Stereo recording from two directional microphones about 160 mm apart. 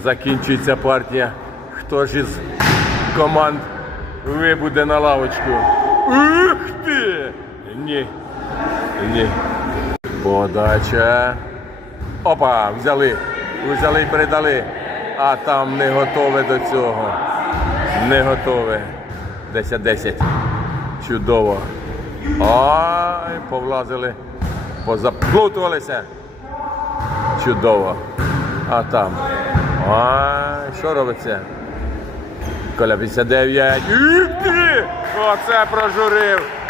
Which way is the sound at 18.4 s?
15° right (ahead or behind).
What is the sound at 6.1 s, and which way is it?
Music, 15° right (ahead or behind).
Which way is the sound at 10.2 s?
15° right (ahead or behind).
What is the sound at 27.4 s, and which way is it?
Speech, 20° right (ahead or behind).